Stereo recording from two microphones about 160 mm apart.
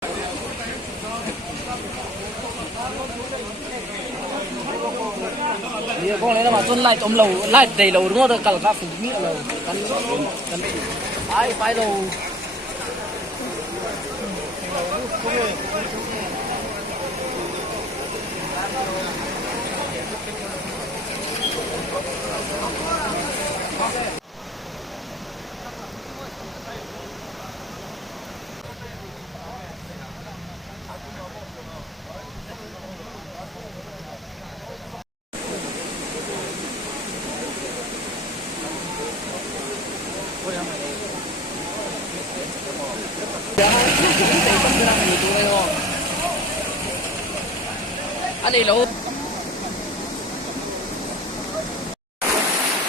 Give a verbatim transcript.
Iya, con này là mà tuân lại tôm lầu, lại đầy lầu đúng không? Cả cả phủ nghĩa lầu, cắn cắn ai phải đâu. Anh đi lũ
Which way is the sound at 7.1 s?
10° right (ahead or behind).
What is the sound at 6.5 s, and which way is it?
Speech, 25° right (ahead or behind).